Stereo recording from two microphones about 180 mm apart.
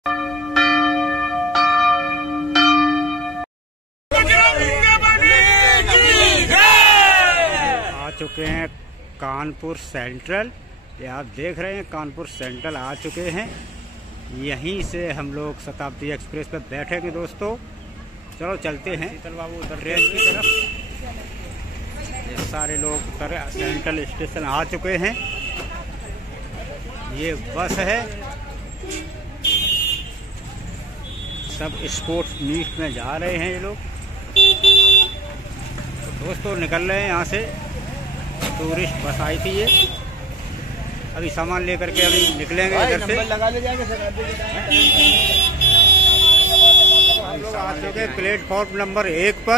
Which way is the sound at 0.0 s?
Centre (ahead or behind).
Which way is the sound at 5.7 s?
25° left (ahead or behind).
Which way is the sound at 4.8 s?
30° left (ahead or behind).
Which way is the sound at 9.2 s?
5° right (ahead or behind).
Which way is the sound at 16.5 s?
Centre (ahead or behind).